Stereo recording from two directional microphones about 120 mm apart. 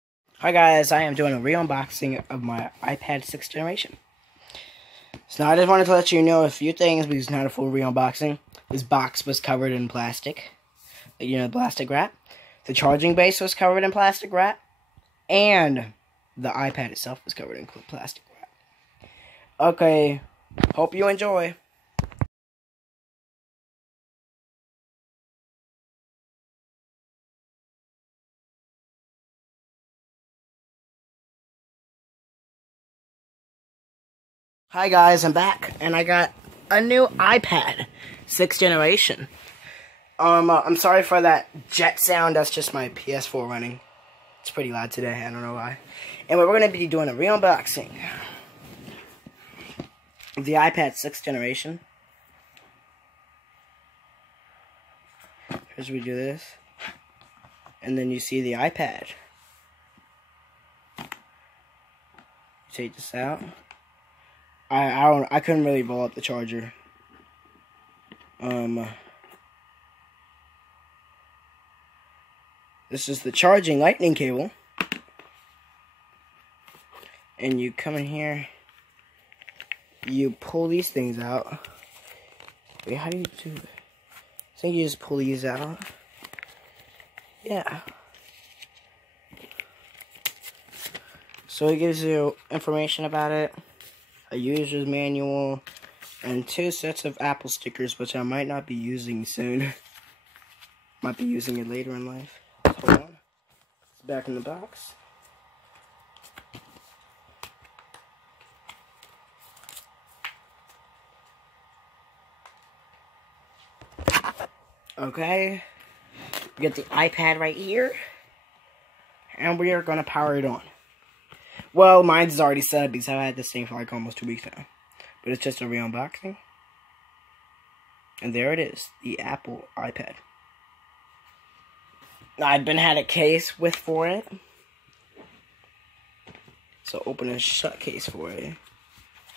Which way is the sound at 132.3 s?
30° right (ahead or behind).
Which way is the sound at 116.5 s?
15° right (ahead or behind).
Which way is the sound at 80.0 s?
5° right (ahead or behind).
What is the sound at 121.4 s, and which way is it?
Speech, 20° right (ahead or behind).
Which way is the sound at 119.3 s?
20° right (ahead or behind).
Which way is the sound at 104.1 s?
20° left (ahead or behind).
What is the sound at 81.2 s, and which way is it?
Speech, 25° right (ahead or behind).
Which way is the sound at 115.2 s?
20° right (ahead or behind).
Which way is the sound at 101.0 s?
10° right (ahead or behind).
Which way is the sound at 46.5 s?
20° left (ahead or behind).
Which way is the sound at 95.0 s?
Centre (ahead or behind).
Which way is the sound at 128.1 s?
15° right (ahead or behind).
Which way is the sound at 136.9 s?
25° right (ahead or behind).